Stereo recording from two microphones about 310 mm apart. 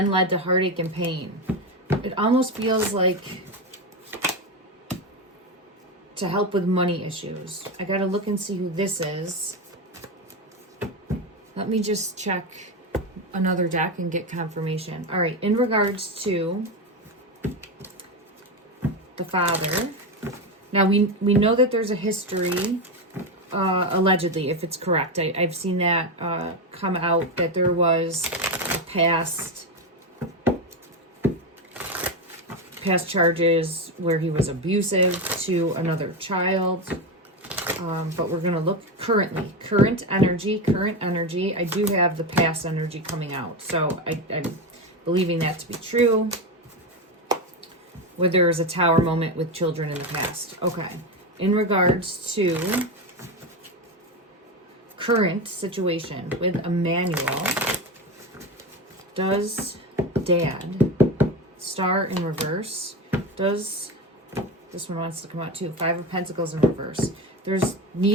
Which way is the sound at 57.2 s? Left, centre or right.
Centre.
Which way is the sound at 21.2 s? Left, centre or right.
Centre.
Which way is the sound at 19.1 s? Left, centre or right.
Centre.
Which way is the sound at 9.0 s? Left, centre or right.
Right.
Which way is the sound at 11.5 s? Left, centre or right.
Centre.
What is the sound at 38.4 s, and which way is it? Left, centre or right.
Speech, centre.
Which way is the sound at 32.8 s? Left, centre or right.
Centre.